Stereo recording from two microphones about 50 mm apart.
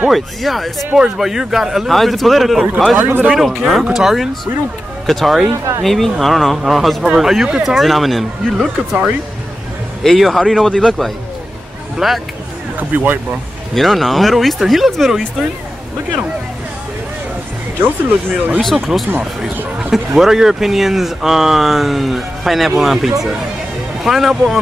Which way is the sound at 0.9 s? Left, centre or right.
Centre.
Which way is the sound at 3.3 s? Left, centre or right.
Centre.